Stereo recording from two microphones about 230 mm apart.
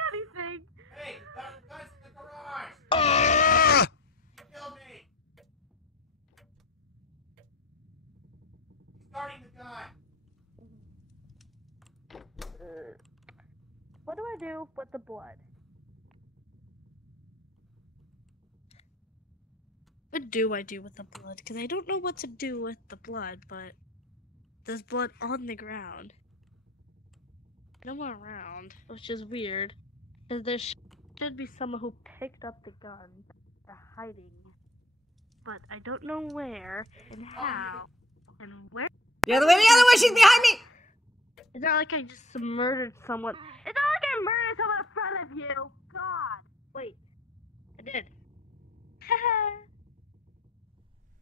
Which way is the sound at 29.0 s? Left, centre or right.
Left.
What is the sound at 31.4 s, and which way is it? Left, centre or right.
A woman's voice, left.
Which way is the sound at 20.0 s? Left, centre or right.
Left.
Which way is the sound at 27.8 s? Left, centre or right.
Left.